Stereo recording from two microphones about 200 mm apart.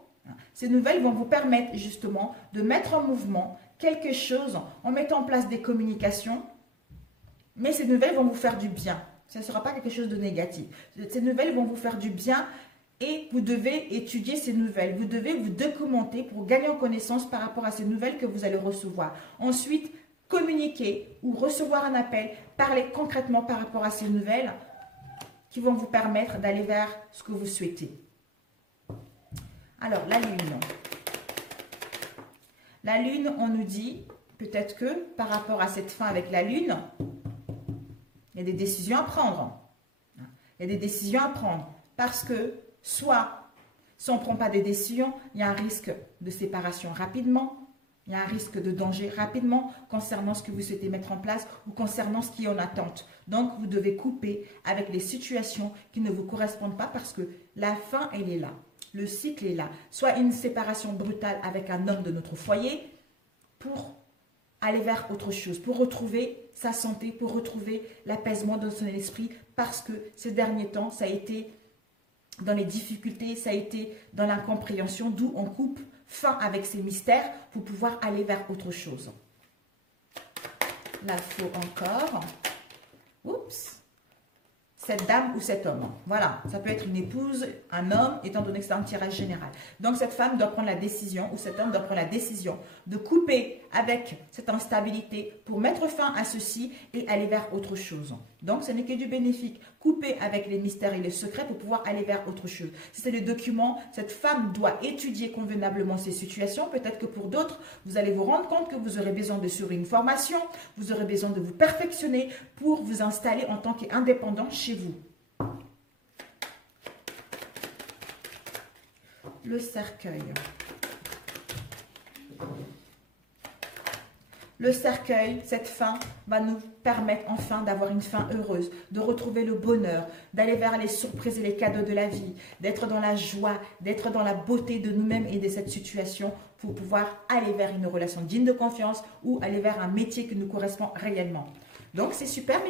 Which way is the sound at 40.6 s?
50° right (ahead or behind).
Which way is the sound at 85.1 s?
50° right (ahead or behind).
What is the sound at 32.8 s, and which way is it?
A woman's voice, 50° right (ahead or behind).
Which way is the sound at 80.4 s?
50° right (ahead or behind).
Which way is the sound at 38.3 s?
50° right (ahead or behind).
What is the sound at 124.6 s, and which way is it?
Speech, 50° right (ahead or behind).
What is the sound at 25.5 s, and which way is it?
A woman's voice, 50° right (ahead or behind).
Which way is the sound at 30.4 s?
35° right (ahead or behind).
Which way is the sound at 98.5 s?
50° right (ahead or behind).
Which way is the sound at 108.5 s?
50° right (ahead or behind).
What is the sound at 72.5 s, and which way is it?
A woman's voice, 50° right (ahead or behind).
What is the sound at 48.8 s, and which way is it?
Speech, 50° right (ahead or behind).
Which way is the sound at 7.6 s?
50° right (ahead or behind).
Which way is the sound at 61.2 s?
50° right (ahead or behind).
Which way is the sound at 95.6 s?
50° right (ahead or behind).